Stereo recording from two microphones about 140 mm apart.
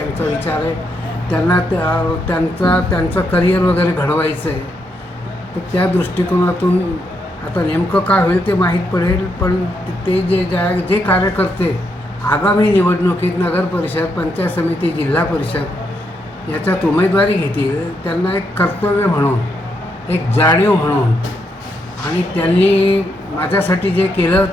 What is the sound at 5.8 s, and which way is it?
Music, 10° left (ahead or behind).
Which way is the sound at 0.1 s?
15° left (ahead or behind).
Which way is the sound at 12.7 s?
15° left (ahead or behind).